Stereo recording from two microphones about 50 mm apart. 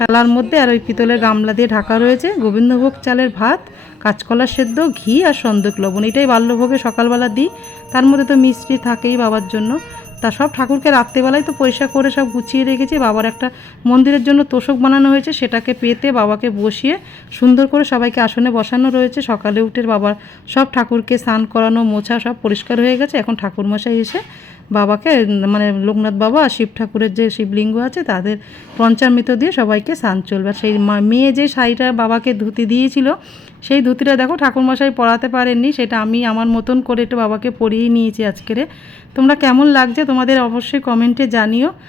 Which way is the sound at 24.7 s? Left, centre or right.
Left.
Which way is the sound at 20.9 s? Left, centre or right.
Left.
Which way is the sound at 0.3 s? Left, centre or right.
Left.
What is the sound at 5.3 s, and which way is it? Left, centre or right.
Speech, left.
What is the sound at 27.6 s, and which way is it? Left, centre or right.
Speech, left.